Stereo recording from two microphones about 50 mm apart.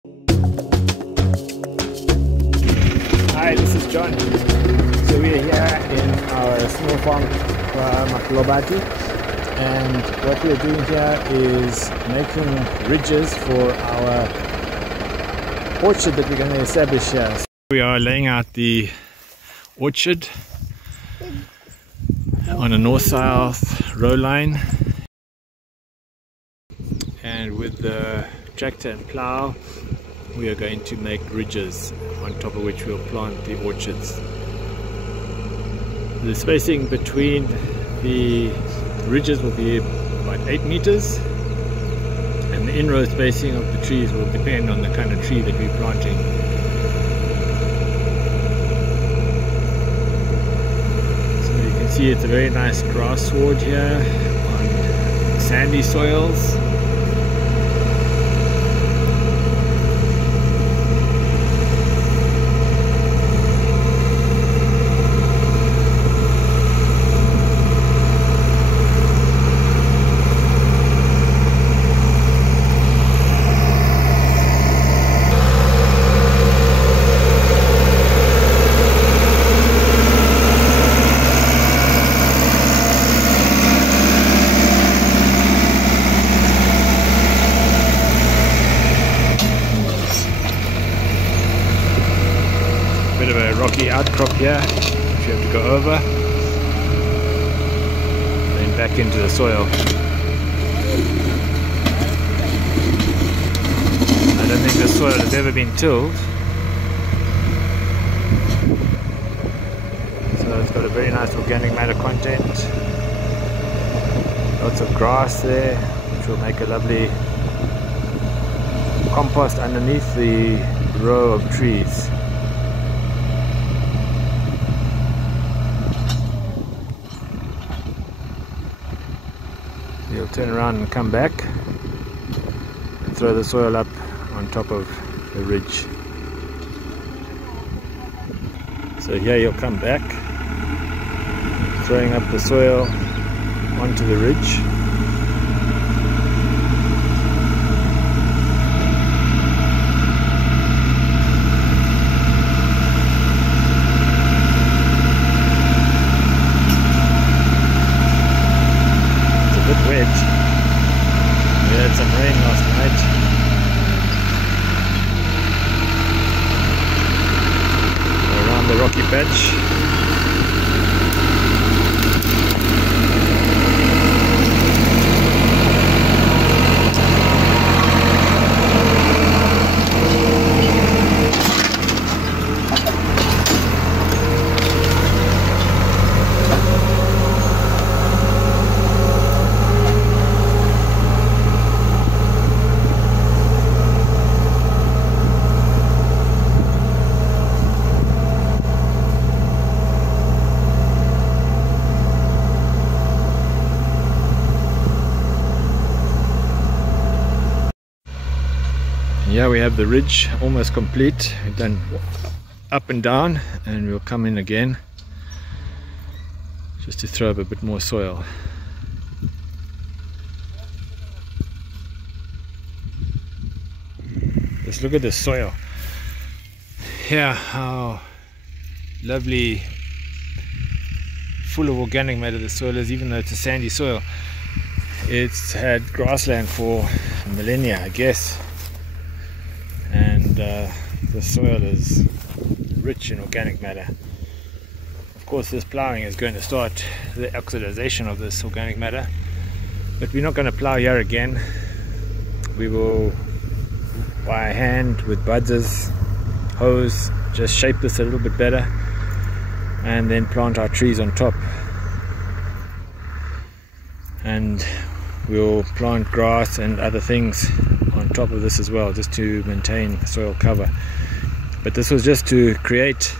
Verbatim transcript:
Hi, this is John. So we are here in our snow farm from Makulobati, and what we are doing here is making ridges for our orchard that we're going to establish here. We are laying out the orchard on a north-south row line, and with the tractor and plough we are going to make ridges on top of which we'll plant the orchards. The spacing between the ridges will be about eight meters, and the in-row spacing of the trees will depend on the kind of tree that we're planting. So you can see it's a very nice grass sward here on sandy soils. Bit of a rocky outcrop here which you have to go over, then back into the soil. I don't think the soil has ever been tilled, so it's got a very nice organic matter content, lots of grass there which will make a lovely compost underneath the row of trees. You'll turn around and come back and throw the soil up on top of the ridge. So here you'll come back, throwing up the soil onto the ridge. Wet. We had some rain last night. Around the rocky patch. Yeah, we have the ridge almost complete. We've done up and down, and we'll come in again just to throw up a bit more soil. Just look at the soil. Yeah, how lovely, full of organic matter the soil is, even though it's a sandy soil. It's had grassland for millennia, I guess. And uh, the soil is rich in organic matter. Of course, this ploughing is going to start the oxidization of this organic matter, but we're not going to plough here again. We will, by hand with buzzers, hose, just shape this a little bit better and then plant our trees on top. And we'll plant grass and other things on top of this as well, just to maintain soil cover. But this was just to create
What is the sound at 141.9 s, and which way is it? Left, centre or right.
Speech, left.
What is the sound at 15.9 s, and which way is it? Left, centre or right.
Speech, right.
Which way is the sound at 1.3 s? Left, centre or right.
Centre.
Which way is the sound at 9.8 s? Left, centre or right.
Centre.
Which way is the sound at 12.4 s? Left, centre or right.
Right.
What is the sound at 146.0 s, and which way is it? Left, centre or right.
Vehicle, left.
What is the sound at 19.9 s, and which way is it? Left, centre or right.
Speech, centre.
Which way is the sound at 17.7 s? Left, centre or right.
Centre.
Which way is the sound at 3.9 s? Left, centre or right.
Right.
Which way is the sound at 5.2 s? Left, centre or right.
Right.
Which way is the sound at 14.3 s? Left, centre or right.
Centre.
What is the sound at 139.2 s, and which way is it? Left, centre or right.
Speech, left.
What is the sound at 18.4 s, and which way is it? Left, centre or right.
Speech, centre.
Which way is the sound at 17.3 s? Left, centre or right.
Centre.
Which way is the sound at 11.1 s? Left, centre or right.
Centre.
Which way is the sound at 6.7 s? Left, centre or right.
Centre.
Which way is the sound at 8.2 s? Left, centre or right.
Left.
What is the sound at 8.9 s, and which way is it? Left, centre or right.
Vehicle, left.